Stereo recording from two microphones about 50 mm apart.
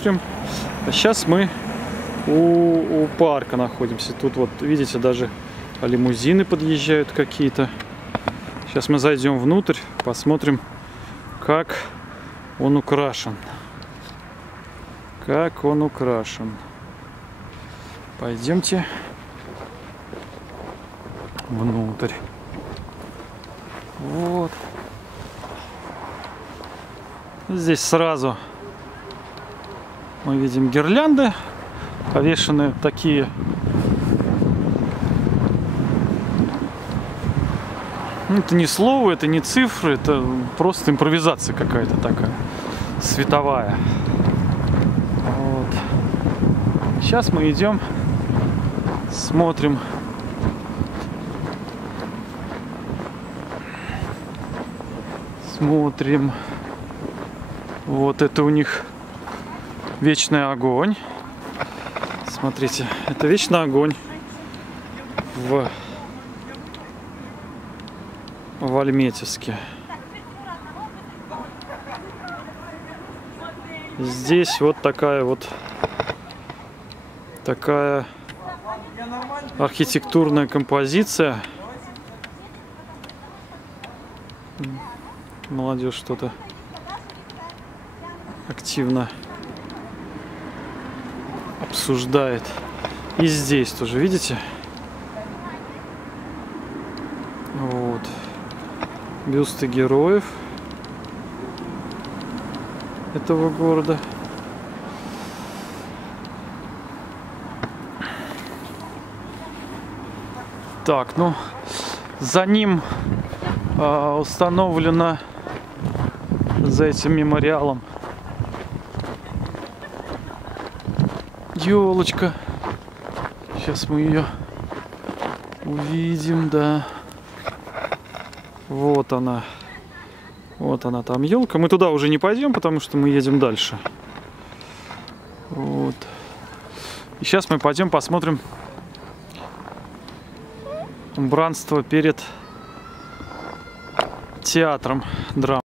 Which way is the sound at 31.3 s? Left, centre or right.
Right.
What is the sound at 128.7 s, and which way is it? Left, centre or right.
Speech, centre.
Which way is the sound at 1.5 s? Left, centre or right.
Left.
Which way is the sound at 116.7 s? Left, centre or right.
Centre.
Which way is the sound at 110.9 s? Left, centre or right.
Centre.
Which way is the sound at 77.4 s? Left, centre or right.
Centre.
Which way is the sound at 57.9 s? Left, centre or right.
Centre.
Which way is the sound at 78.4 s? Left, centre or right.
Left.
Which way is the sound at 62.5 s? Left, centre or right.
Centre.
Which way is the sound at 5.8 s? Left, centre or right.
Centre.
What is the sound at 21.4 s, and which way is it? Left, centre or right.
Speech, right.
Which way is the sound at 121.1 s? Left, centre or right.
Centre.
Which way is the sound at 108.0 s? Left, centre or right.
Centre.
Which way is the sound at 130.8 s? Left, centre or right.
Centre.